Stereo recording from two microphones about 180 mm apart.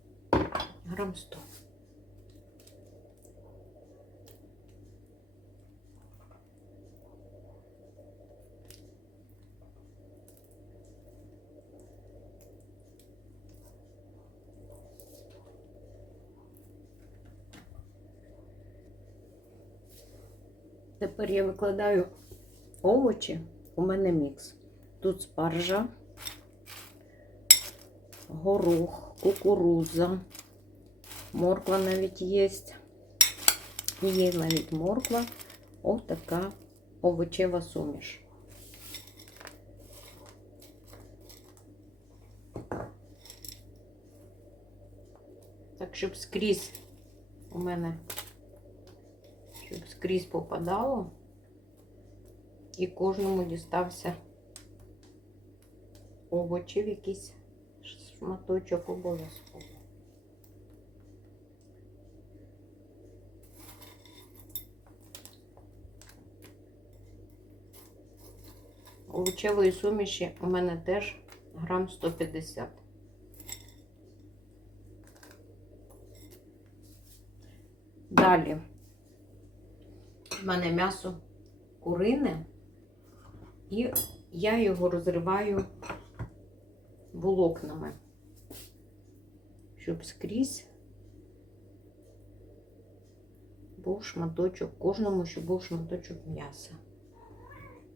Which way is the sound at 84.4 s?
Centre (ahead or behind).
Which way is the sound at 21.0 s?
5° left (ahead or behind).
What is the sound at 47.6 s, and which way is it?
Speech, centre (ahead or behind).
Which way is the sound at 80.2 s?
5° right (ahead or behind).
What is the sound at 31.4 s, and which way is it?
Speech, 10° left (ahead or behind).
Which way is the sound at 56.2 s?
Centre (ahead or behind).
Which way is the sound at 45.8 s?
Centre (ahead or behind).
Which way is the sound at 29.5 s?
15° left (ahead or behind).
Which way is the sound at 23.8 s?
20° left (ahead or behind).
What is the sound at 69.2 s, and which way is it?
Speech, centre (ahead or behind).